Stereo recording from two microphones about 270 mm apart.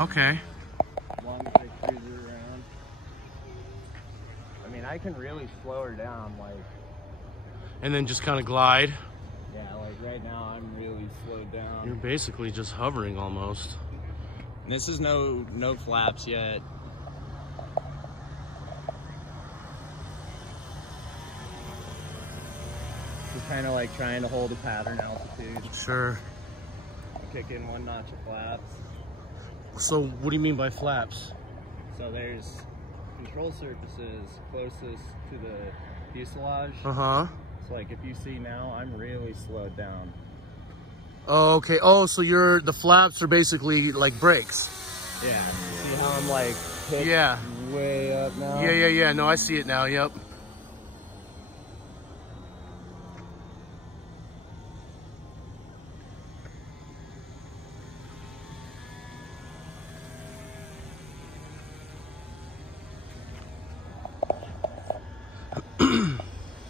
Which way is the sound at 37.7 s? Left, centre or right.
Right.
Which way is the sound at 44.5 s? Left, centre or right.
Centre.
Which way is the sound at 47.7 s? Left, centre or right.
Right.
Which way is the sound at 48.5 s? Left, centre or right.
Centre.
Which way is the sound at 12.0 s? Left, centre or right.
Centre.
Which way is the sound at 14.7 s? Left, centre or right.
Left.